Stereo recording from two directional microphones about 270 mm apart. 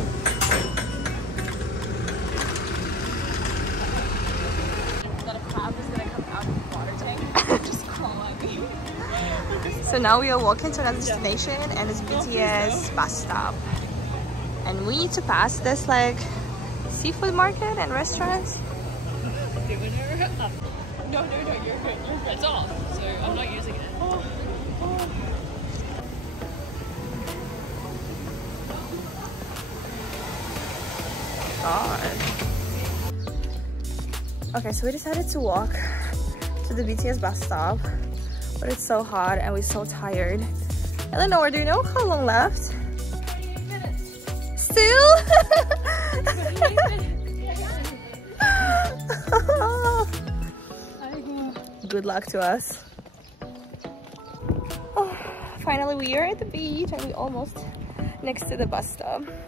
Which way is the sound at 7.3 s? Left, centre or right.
Centre.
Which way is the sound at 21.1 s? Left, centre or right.
Right.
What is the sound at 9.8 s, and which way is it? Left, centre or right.
A woman's voice, centre.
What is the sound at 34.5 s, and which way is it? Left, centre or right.
Speech, centre.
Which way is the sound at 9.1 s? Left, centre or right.
Centre.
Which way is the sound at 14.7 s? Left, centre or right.
Centre.